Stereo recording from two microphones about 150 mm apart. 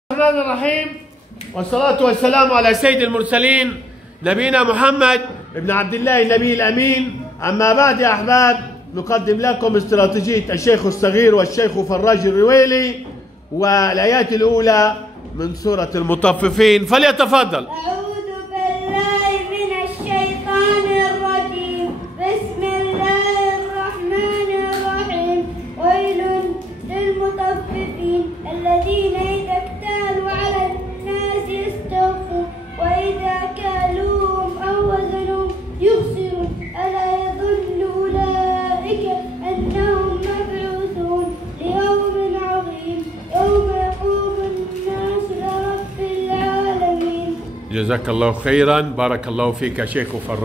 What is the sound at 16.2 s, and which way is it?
A man's voice, 5° left (ahead or behind).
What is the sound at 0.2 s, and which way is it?
A man's voice, 10° left (ahead or behind).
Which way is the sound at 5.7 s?
15° left (ahead or behind).